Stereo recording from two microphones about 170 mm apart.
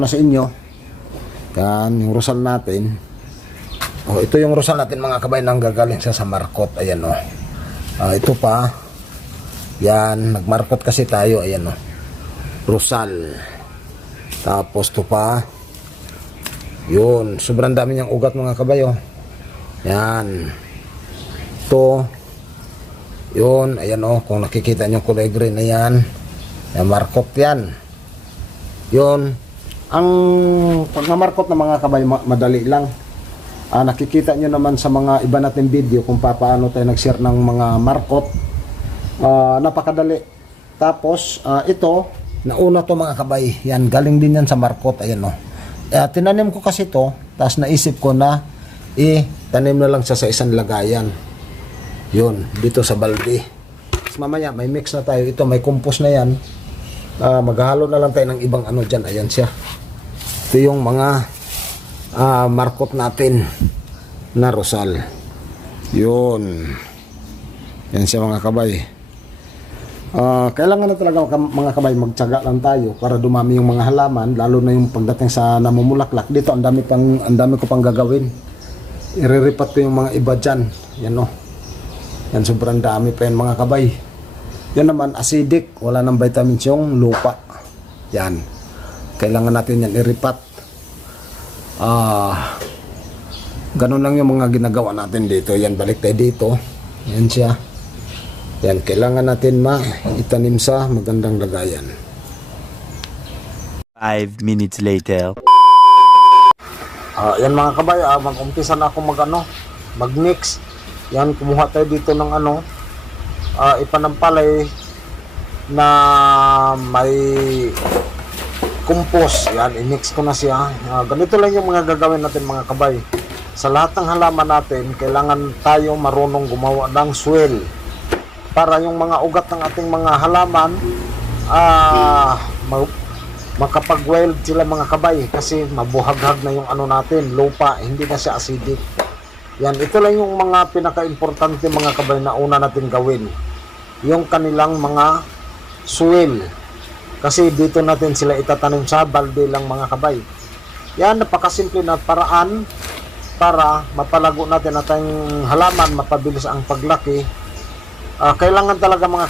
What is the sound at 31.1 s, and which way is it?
Speech, 5° right (ahead or behind).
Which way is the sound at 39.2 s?
15° left (ahead or behind).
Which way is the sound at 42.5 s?
60° right (ahead or behind).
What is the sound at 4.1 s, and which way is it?
A man's voice, 10° right (ahead or behind).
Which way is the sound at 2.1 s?
Centre (ahead or behind).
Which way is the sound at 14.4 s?
20° right (ahead or behind).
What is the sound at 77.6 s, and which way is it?
Speech, 10° right (ahead or behind).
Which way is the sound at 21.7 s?
15° right (ahead or behind).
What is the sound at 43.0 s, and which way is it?
Speech, 25° right (ahead or behind).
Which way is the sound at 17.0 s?
5° right (ahead or behind).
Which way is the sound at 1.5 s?
25° left (ahead or behind).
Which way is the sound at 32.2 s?
10° left (ahead or behind).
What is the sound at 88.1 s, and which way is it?
A man's voice, centre (ahead or behind).